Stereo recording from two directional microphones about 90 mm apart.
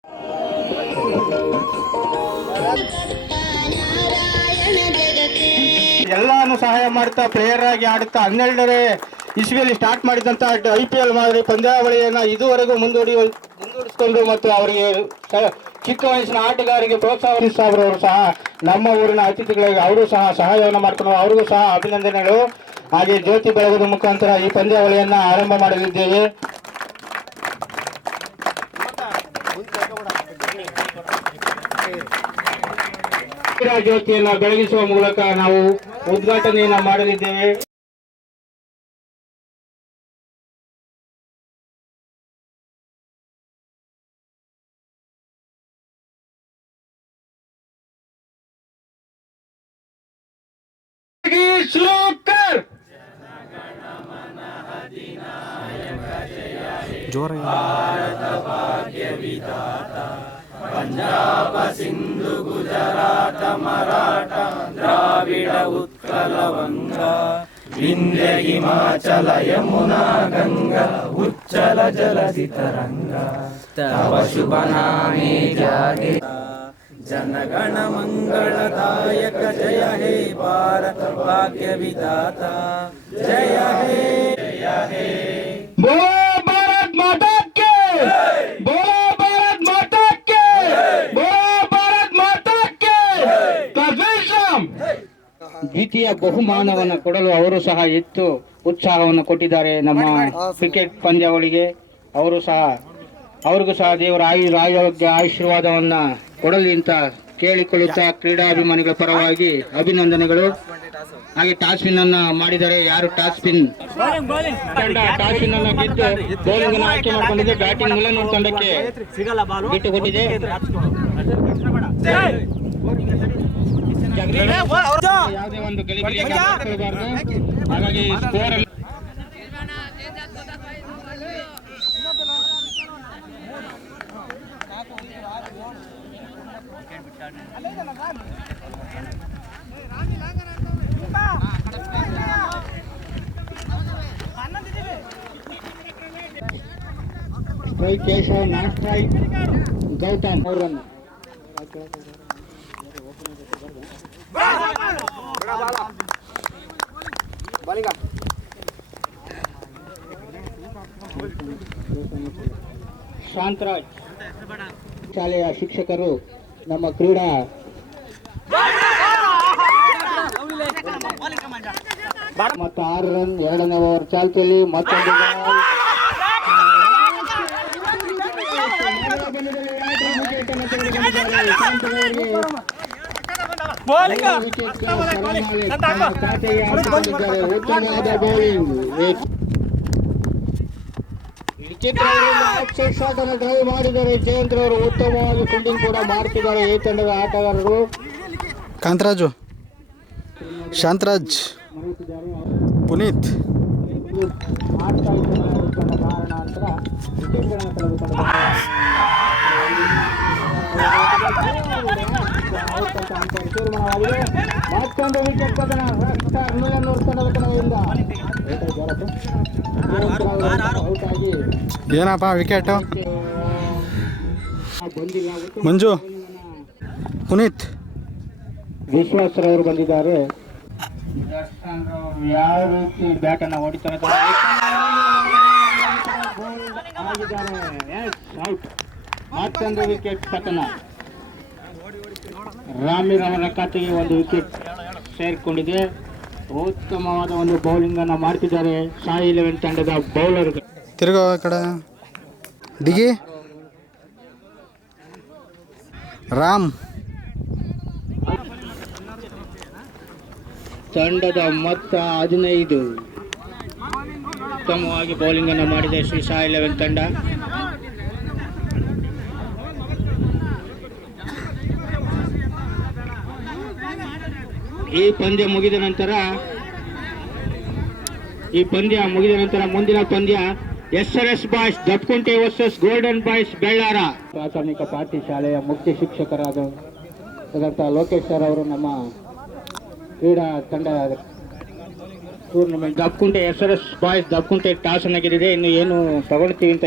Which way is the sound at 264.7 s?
40° left (ahead or behind).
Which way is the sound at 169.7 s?
30° left (ahead or behind).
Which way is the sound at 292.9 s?
25° left (ahead or behind).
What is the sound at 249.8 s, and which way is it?
Speech, 25° right (ahead or behind).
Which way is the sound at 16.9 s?
25° left (ahead or behind).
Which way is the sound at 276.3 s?
25° left (ahead or behind).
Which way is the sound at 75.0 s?
35° left (ahead or behind).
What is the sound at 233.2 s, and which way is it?
Speech, centre (ahead or behind).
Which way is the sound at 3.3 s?
50° left (ahead or behind).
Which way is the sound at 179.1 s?
40° left (ahead or behind).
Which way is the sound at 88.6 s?
45° left (ahead or behind).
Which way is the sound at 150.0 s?
40° left (ahead or behind).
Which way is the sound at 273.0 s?
10° left (ahead or behind).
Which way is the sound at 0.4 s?
40° left (ahead or behind).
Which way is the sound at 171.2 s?
Centre (ahead or behind).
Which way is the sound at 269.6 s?
30° left (ahead or behind).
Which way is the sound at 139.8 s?
45° left (ahead or behind).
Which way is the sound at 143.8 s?
40° left (ahead or behind).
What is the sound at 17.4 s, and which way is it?
A man's voice, 45° left (ahead or behind).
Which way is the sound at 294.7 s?
30° right (ahead or behind).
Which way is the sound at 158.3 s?
40° right (ahead or behind).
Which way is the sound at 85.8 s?
45° left (ahead or behind).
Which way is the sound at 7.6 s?
35° right (ahead or behind).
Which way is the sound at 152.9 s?
35° left (ahead or behind).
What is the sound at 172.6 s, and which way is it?
Speech, 45° left (ahead or behind).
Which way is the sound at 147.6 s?
40° left (ahead or behind).